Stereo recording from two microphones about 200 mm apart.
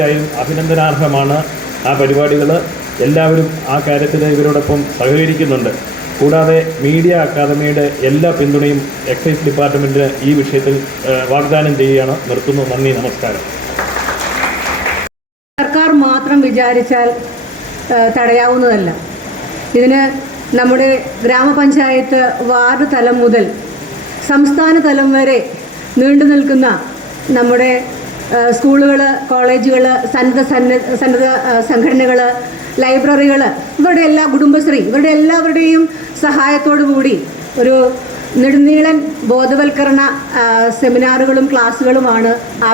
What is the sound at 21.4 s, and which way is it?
A man's voice, 40° right (ahead or behind).